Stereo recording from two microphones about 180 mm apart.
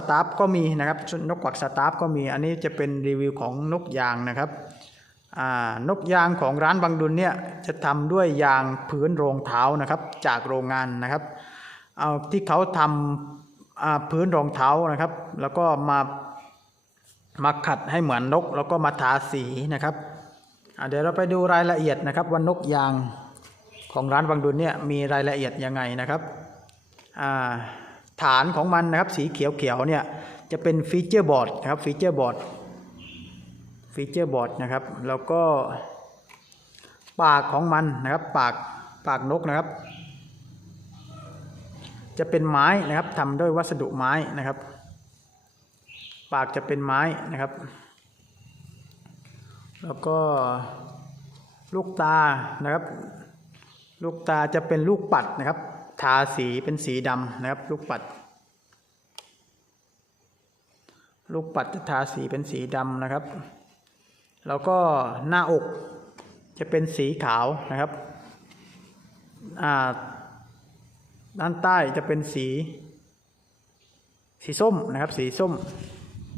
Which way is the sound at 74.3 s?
10° left (ahead or behind).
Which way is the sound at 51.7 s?
10° left (ahead or behind).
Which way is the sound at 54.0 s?
Centre (ahead or behind).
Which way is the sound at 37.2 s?
10° left (ahead or behind).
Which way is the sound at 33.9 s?
10° left (ahead or behind).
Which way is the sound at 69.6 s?
10° left (ahead or behind).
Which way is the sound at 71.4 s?
10° left (ahead or behind).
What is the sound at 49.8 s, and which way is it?
Speech, 25° left (ahead or behind).